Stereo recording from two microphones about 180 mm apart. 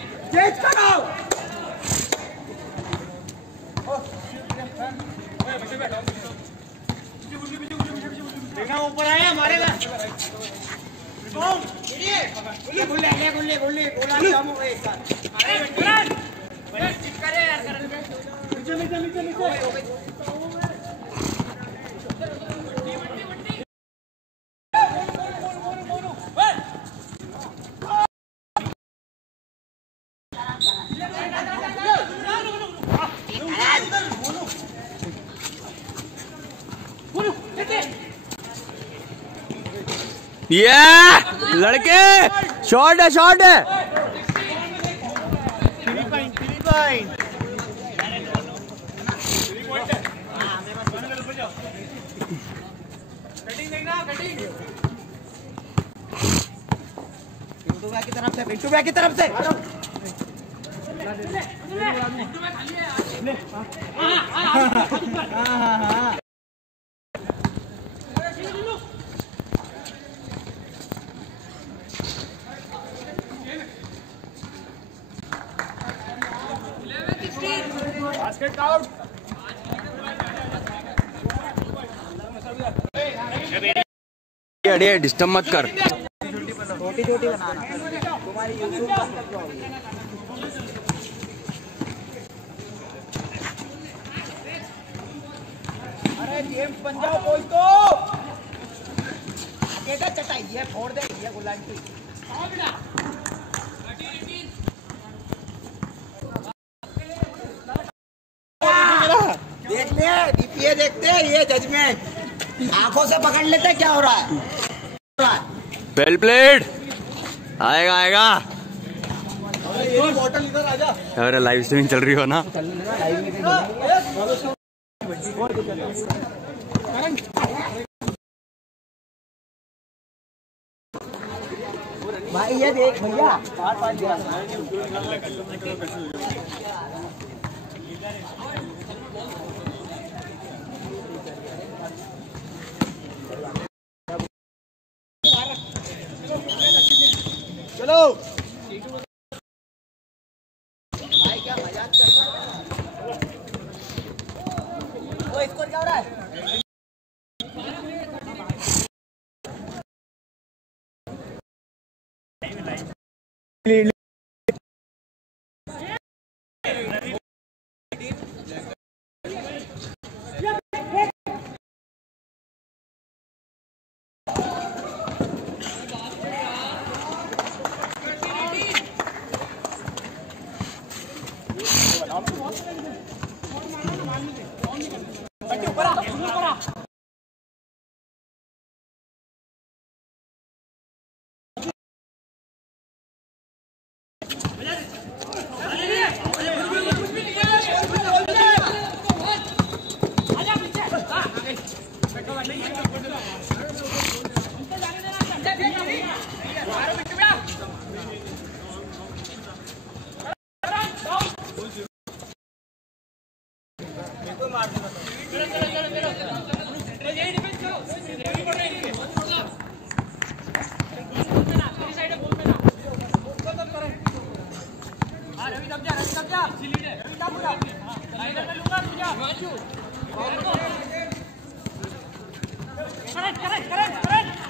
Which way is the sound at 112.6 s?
60° right (ahead or behind).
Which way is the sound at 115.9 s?
5° left (ahead or behind).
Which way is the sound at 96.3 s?
25° right (ahead or behind).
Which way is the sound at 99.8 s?
30° right (ahead or behind).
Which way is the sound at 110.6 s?
55° right (ahead or behind).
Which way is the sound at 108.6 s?
35° right (ahead or behind).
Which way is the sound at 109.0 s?
45° right (ahead or behind).